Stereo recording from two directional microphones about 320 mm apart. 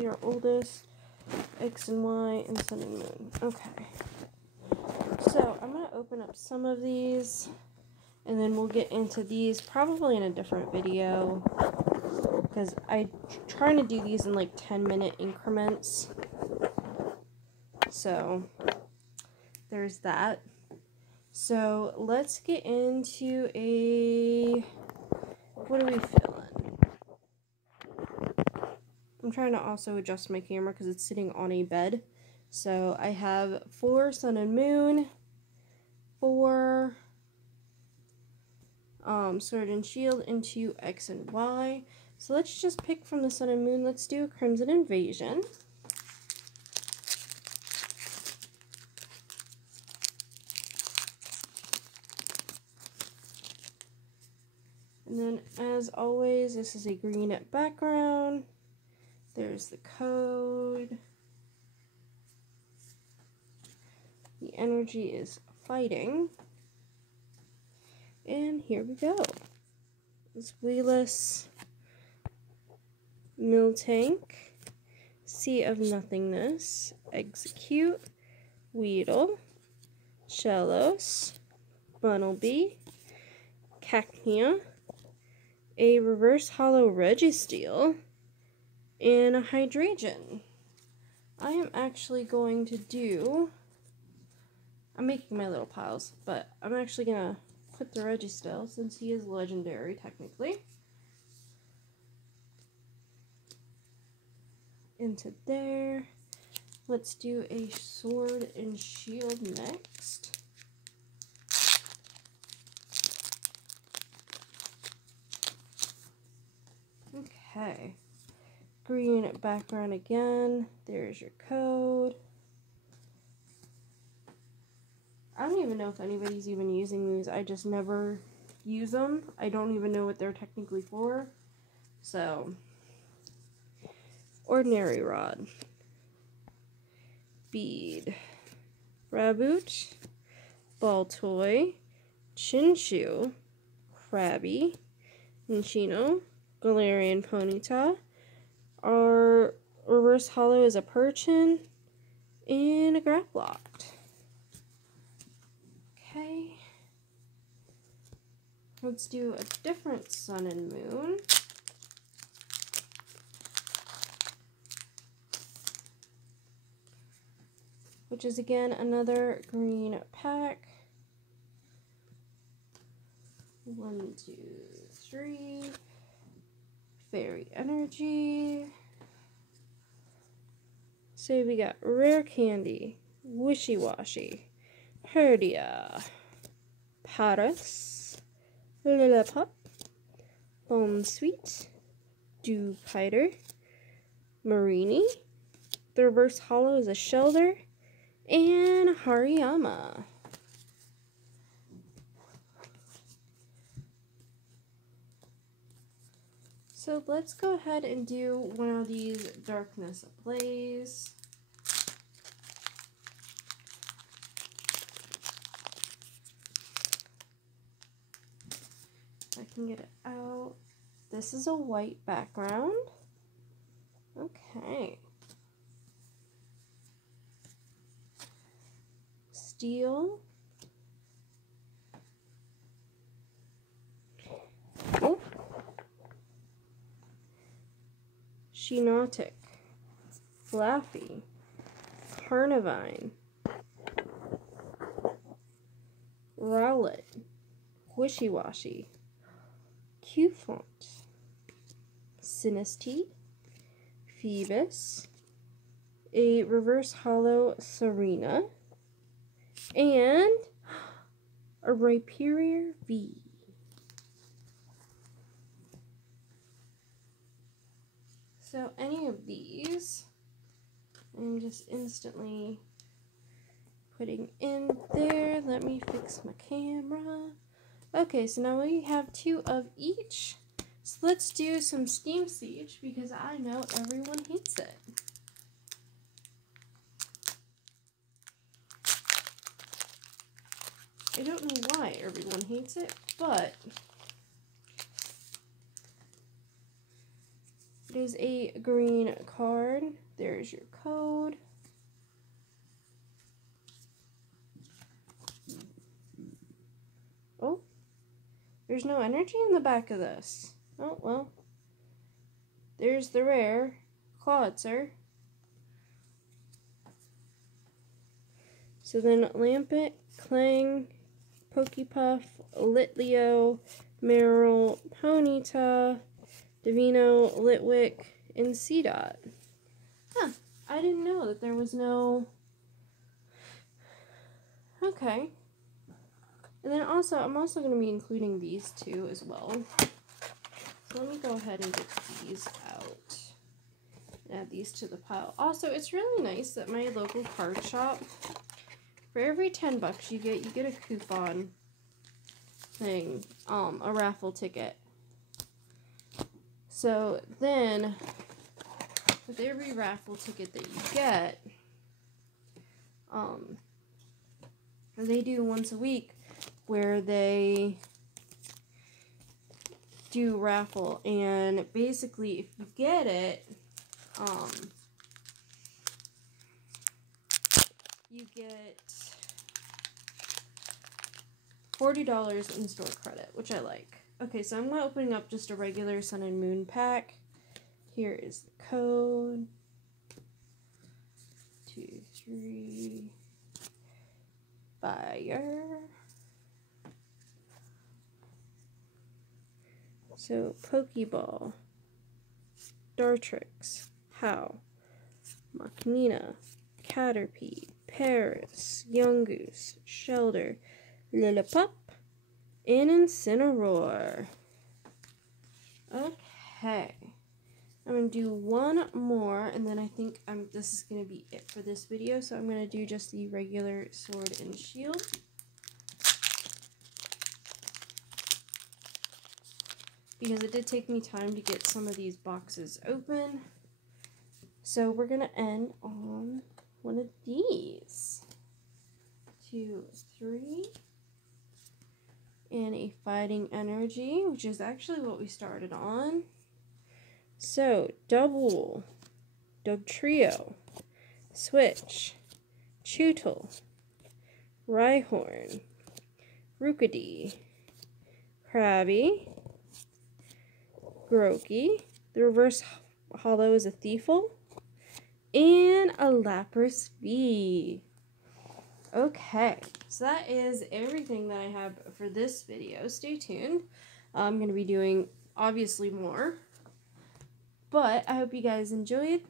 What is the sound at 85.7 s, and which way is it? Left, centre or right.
Speech, right.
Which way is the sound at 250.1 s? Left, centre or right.
Right.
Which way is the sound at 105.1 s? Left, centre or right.
Right.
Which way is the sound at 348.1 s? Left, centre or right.
Centre.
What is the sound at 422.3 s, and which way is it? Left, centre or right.
Speech, right.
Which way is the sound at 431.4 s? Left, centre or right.
Right.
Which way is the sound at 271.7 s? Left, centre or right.
Right.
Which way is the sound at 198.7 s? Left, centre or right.
Right.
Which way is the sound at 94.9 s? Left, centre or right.
Right.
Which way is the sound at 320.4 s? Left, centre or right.
Right.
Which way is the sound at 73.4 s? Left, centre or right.
Right.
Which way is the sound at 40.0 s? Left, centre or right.
Right.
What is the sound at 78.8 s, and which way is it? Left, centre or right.
Speech, right.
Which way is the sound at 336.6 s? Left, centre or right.
Centre.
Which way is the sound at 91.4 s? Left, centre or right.
Right.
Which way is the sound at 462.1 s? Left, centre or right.
Right.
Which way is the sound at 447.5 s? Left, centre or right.
Right.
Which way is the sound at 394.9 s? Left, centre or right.
Right.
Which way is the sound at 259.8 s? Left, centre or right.
Right.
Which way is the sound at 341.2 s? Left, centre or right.
Right.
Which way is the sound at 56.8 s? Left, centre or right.
Right.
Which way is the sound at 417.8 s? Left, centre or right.
Right.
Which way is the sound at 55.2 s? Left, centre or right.
Right.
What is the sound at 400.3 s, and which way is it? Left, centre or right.
Speech, right.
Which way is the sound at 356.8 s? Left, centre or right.
Centre.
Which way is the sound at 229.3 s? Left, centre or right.
Right.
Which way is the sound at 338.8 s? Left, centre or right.
Right.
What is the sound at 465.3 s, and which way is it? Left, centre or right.
Speech, right.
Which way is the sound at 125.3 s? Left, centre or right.
Right.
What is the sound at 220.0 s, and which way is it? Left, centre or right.
Speech, right.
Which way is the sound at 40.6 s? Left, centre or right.
Right.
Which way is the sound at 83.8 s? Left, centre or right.
Right.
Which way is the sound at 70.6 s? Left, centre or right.
Right.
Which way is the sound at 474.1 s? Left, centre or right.
Right.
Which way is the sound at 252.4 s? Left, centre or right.
Centre.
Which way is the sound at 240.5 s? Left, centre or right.
Centre.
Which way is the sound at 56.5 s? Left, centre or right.
Right.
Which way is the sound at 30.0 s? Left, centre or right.
Right.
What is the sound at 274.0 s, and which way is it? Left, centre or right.
Speech, right.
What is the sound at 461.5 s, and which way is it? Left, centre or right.
Speech, right.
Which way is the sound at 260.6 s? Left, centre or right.
Right.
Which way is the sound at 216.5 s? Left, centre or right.
Right.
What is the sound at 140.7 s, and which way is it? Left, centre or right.
A woman's voice, right.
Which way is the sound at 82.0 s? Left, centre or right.
Right.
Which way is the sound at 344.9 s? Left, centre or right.
Right.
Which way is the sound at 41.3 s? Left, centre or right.
Right.